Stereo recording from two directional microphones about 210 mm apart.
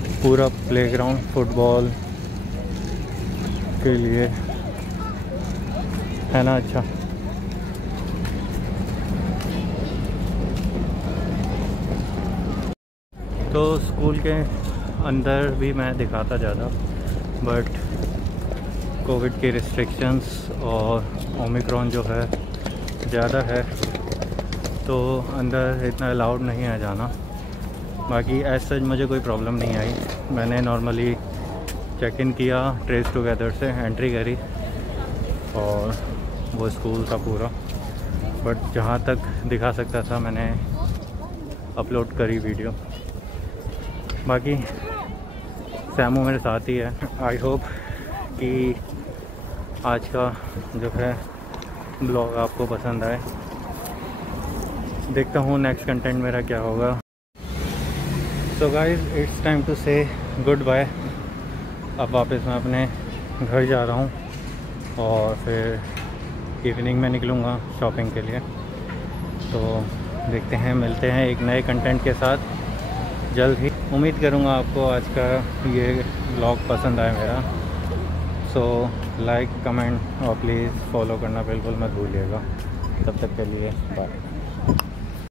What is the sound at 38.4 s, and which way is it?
Speech, 5° right (ahead or behind).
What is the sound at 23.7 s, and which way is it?
Run, 15° right (ahead or behind).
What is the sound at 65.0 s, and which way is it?
Speech, 15° left (ahead or behind).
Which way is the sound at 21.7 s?
5° left (ahead or behind).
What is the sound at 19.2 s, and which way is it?
Speech, 5° left (ahead or behind).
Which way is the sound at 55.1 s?
10° right (ahead or behind).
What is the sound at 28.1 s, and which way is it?
Speech, centre (ahead or behind).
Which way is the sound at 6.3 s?
10° left (ahead or behind).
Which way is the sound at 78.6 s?
Centre (ahead or behind).